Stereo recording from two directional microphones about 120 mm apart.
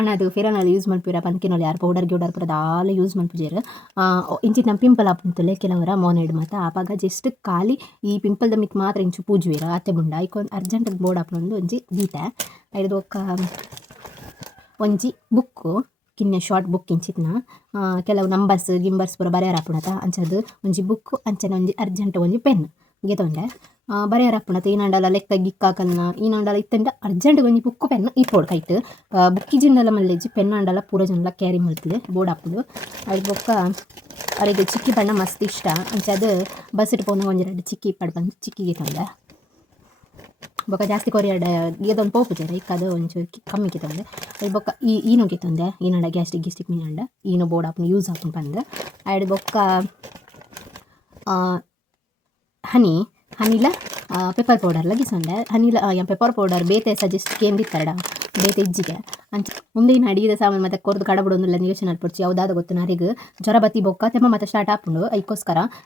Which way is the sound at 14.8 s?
15° right (ahead or behind).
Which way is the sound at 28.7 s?
20° right (ahead or behind).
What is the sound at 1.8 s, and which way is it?
Speech, 5° right (ahead or behind).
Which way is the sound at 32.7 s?
25° right (ahead or behind).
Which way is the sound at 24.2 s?
15° right (ahead or behind).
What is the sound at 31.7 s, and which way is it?
Speech, 60° right (ahead or behind).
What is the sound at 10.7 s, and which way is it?
Speech, 20° right (ahead or behind).